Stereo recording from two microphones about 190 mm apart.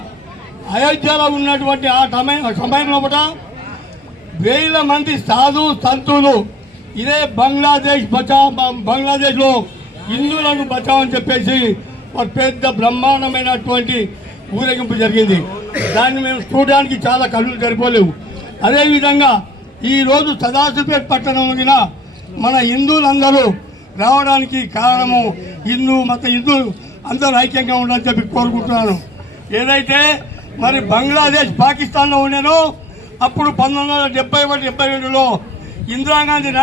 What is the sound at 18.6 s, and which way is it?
A man's voice, 25° left (ahead or behind).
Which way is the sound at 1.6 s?
20° left (ahead or behind).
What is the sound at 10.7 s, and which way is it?
A man's voice, 10° right (ahead or behind).